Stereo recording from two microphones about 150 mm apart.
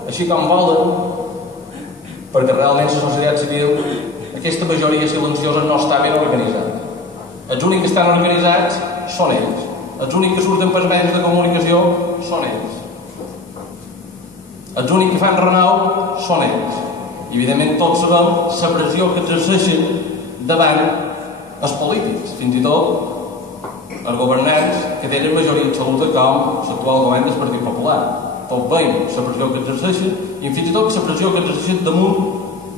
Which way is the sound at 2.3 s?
25° right (ahead or behind).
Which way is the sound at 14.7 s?
25° right (ahead or behind).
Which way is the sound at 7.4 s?
25° right (ahead or behind).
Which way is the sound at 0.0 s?
25° right (ahead or behind).